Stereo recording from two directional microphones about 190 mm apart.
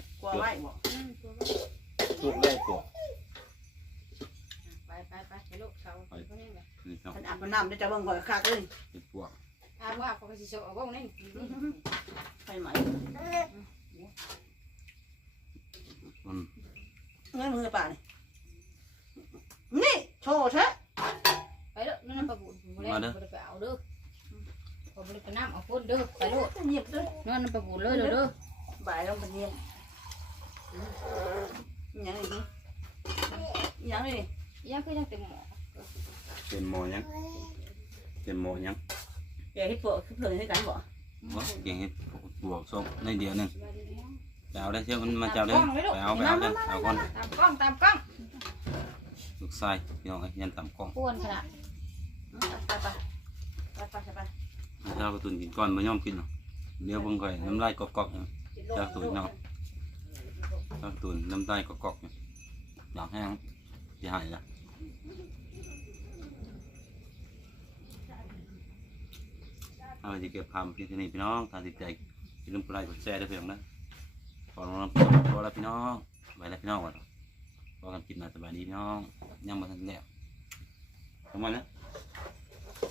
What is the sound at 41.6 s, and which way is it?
Speech, centre (ahead or behind).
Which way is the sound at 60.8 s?
5° right (ahead or behind).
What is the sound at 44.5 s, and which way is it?
Speech, centre (ahead or behind).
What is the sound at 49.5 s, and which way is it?
Speech, centre (ahead or behind).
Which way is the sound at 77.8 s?
Centre (ahead or behind).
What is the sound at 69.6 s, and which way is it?
Speech, centre (ahead or behind).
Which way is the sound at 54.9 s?
Centre (ahead or behind).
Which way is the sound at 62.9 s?
Centre (ahead or behind).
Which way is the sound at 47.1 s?
55° right (ahead or behind).